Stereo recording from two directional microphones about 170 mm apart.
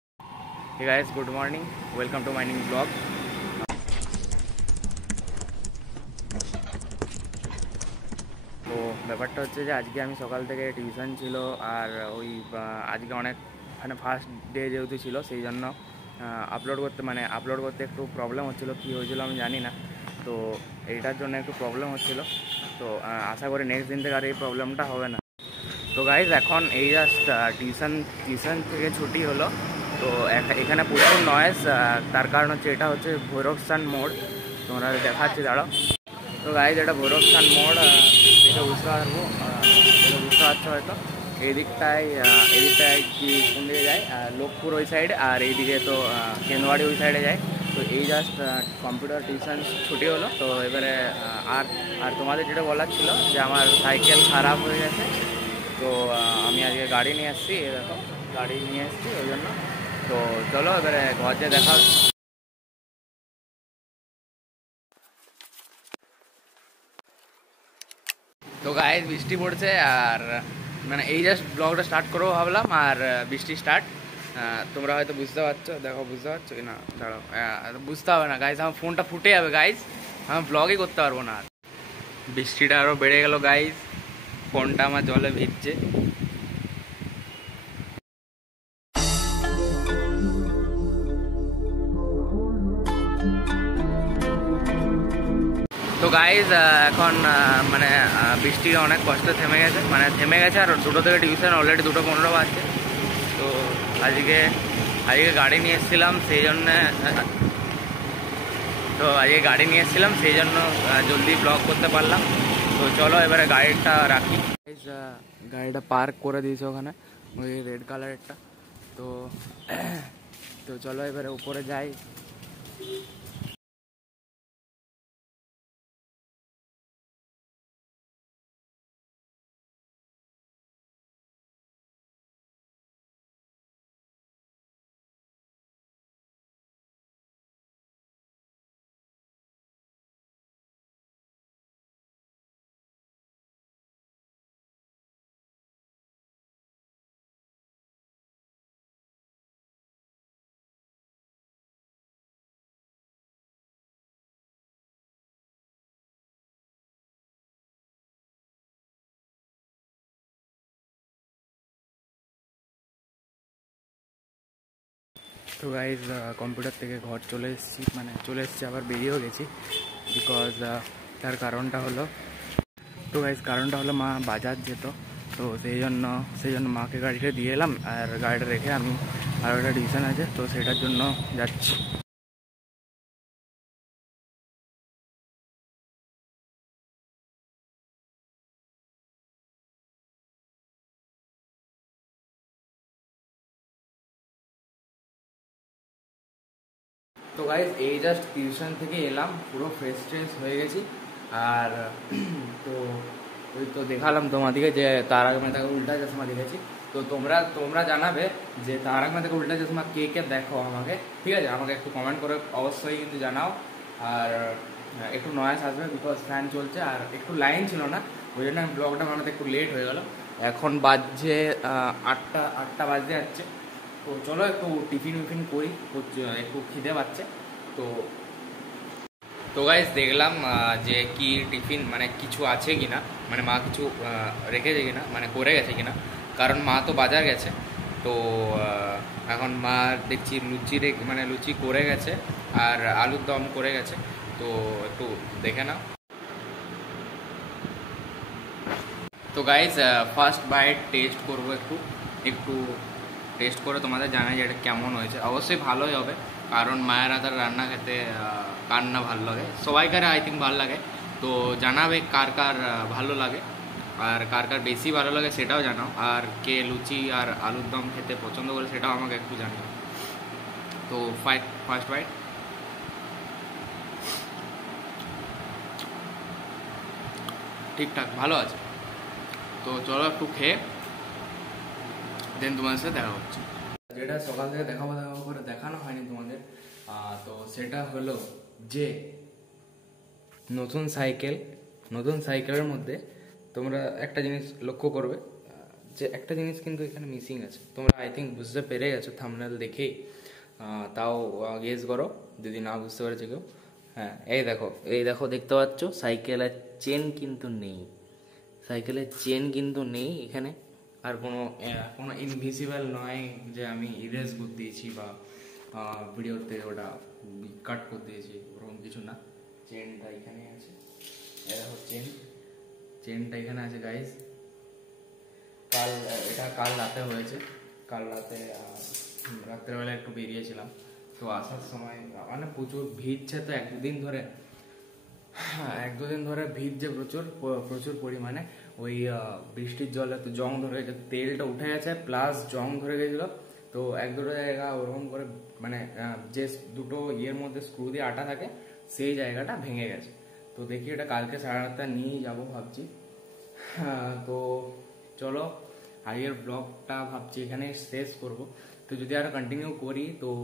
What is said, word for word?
Hey guys, good morning. Welcome to my new vlog. তো ব্যাপারটা হচ্ছে যে আজকে আমি সকাল থেকে টিউশন ছিল আর ওই আজকে অনেক মানে ফার্স্ট ডে যেহেতু ছিল সেই জন্য আপলোড করতে মানে আপলোড করতে একটু প্রবলেম হচ্ছিলো, কী হয়েছিল আমি জানি না। তো এইটার জন্য একটু প্রবলেম হচ্ছিলো, তো আশা করি নেক্সট দিন থেকে আর এই প্রবলেমটা হবে না। তো গাইজ এখন এই জাস্ট টিউশন টিউশন থেকে ছুটি হলো। তো এখানে প্রচুর নয়েজ, তার কারণ হচ্ছে এটা হচ্ছে ভৈরবস্থান মোড়, তোমরা দেখাচ্ছি দাঁড়াও। তো গাইজ এটা ভৈরবস্থান মোড়, এটা বুঝতে পারবো এটা বুঝতে পারছো হয়তো। এই দিকটায় এই দিকটায় কি কোন দিকে যায়, লোকপুর ওই সাইডে, আর এইদিকে তো কেন্দুয়াড়ি ওই সাইডে যায়। তো এই জাস্ট কম্পিউটার টিউশন ছুটি হলো। তো এবারে আর আর তোমাদের যেটা বলার ছিল যে আমার সাইকেল খারাপ হয়ে গেছে, তো আমি আজকে গাড়ি নিয়ে এসেছি, দেখো গাড়ি নিয়ে এসেছি ওই জন্য। তো চলো এবারে ঘর যেয়ে দেখা। তো গাইজ বৃষ্টি পড়ছে, আর মানে এই জাস্ট ব্লগটা স্টার্ট করবো ভাবলাম, আর বৃষ্টি স্টার্ট। তোমরা হয়তো বুঝতে পারছো, দেখো বুঝতে পারছো কি না দাঁড়াও, বুঝতে হবে না গাইজ, আমার ফোনটা ফুটে যাবে গাইজ, আমি ব্লগই করতে পারবো না। বৃষ্টিটা আরও বেড়ে গেল গাইজ, ফোনটা আমার জলে ভিজছে। তো গাইজ এখন মানে বৃষ্টি অনেক কষ্ট থেমে গেছে, মানে থেমে গেছে আর দুটো থেকে টিউশন অলরেডি দুটো পনেরো বাজছে। তো আজকে আজকে গাড়ি নিয়ে এসেছিলাম সেই জন্য তো আজকে গাড়ি নিয়ে এসেছিলাম সেই জন্য জলদি ব্লগ করতে পারলাম। তো চলো এবারে গাড়িটা রাখি। গাড়িটা পার্ক করে দিয়েছে ওখানে, ওই রেড কালারেরটা। তো তো চলো এবারে উপরে যাই। তো গাইজ কম্পিউটার থেকে ঘর চলে এসেছি, মানে চলে এসেছি আবার বেরিয়েও গেছি, বিকজ তার কারণটা হলো তো গাইজ কারণটা হলো মা বাজার যেত, তো সেই জন্য সেই জন্য মাকে গাড়িটা দিয়ে এলাম, আর গাড়িটা রেখে আমি আর একটা টিউশন আছে তো সেটার জন্য যাচ্ছি। তো গাইজ এই জাস্ট টিউশন থেকে এলাম, পুরো ফ্রেশ ট্রেশ হয়ে গেছি। আর তো ওই তো দেখালাম তোমাদেরকে যে তারক মেহতা কা উল্টা চশমা দেখেছি। তো তোমরা তোমরা জানাবে যে তারক মেহতা কা উল্টা চশমা কে কে দেখো আমাকে, ঠিক আছে? আমাকে একটু কমেন্ট করে অবশ্যই কিন্তু জানাও। আর একটু নয়েস আসবে বিকজ ফ্যান চলছে, আর একটু লাইন ছিল না, ওই জন্য আমি ব্লগটা বানাতে একটু লেট হয়ে গেল। এখন বাজছে আটটা আটটা বাজতে যাচ্ছে। তো চলো একটু টিফিন উফিন করি, একটু খিদে পাচ্ছে। তো তো গাইজ দেখলাম যে কি টিফিন মানে কিছু আছে কি না, মানে মা কিছু রেখেছে কিনা, মানে করে গেছে কিনা, কারণ মা তো বাজার গেছে। তো এখন মা দেখছি লুচি মানে লুচি করে গেছে আর আলুর দম করে গেছে। তো একটু দেখে নাও। তো গাইজ ফার্স্ট বাইট টেস্ট করবো, একটু একটু টেস্ট করে তোমাদের জানাই যে এটা কেমন হয়েছে। অবশ্যই ভালোই হবে, কারণ মায়ের হাতের রান্না খেতে কার না ভালো লাগে, সবাইকার আই থিঙ্ক ভালো লাগে। তো জানাবে কার কার ভালো লাগে আর কার কার বেশি ভালো লাগে সেটাও জানাও, আর কে লুচি আর আলুর দম খেতে পছন্দ করে সেটাও আমাকে একটু জানাও। তো ফাইট ফার্স্ট বাইট। ঠিকঠাক ভালো আছে। তো চলো একটু খেয়ে দেন তোমাদের সাথে দেখা হচ্ছে। যেটা সকাল থেকে দেখাবো দেখাবো করে দেখানো হয়নি তোমাদের, তো সেটা হলো যে নতুন সাইকেল। নতুন সাইকেলের মধ্যে তোমরা একটা জিনিস লক্ষ্য করবে যে একটা জিনিস কিন্তু এখানে মিসিং আছে। তোমরা আই থিঙ্ক বুঝতে পেরে গেছো থাম্বনেল দেখেই, তাও গেস করো যদি না বুঝতে পেরেছো কেউ। হ্যাঁ এই দেখো, এই দেখো দেখতে পাচ্ছ সাইকেলের চেন কিন্তু নেই, সাইকেলের চেন কিন্তু নেই এখানে। আর কোনো কোনো ইনভিজিবল নয় যে আমি ইরেজ করে দিয়েছি বা ভিডিওতে ওটা কাট করে দিয়েছি, ওরকম কিছু না। চেনটা এখানে আছে, দেখো চেন চেনটা এখানে আছে গাইজ। কাল এটা কাল রাতে হয়েছে, কাল রাতে রাত্রেবেলা একটু বেরিয়েছিলাম। তো আসার সময় মানে প্রচুর ভিড়ছে, তো এক দুদিন ধরে হ্যাঁ এক দুদিন ধরে ভিড়ছে প্রচুর প্রচুর পরিমাণে। ওই বৃষ্টির জলে তো জং ধরে গেছে, তেলটা উঠে গেছে প্লাস জং ধরে গেছিলো। তো এক দুটো জায়গা ওরকম করে মানে যে দুটো ইয়ের মধ্যে স্ক্রু দিয়ে আটা থাকে সেই জায়গাটা ভেঙে গেছে। তো দেখি এটা কালকে সাড়ে আটটা নিয়েই যাবো ভাবছি। তো চলো আগের ব্লগটা ভাবছি এখানে শেষ করব। তো যদি আরো কন্টিনিউ করি তো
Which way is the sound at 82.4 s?
10° left (ahead or behind).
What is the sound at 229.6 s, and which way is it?
Speech, 5° left (ahead or behind).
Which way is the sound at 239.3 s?
5° left (ahead or behind).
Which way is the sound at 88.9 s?
Centre (ahead or behind).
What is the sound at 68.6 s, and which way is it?
Speech, centre (ahead or behind).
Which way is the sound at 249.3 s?
5° left (ahead or behind).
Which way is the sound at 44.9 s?
10° left (ahead or behind).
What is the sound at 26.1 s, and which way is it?
Speech, 15° left (ahead or behind).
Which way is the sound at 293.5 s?
Centre (ahead or behind).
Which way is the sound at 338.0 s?
10° left (ahead or behind).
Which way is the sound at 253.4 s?
10° left (ahead or behind).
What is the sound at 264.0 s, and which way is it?
Speech, 5° left (ahead or behind).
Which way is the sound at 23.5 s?
10° left (ahead or behind).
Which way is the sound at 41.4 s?
20° left (ahead or behind).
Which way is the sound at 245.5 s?
5° left (ahead or behind).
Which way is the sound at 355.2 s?
10° left (ahead or behind).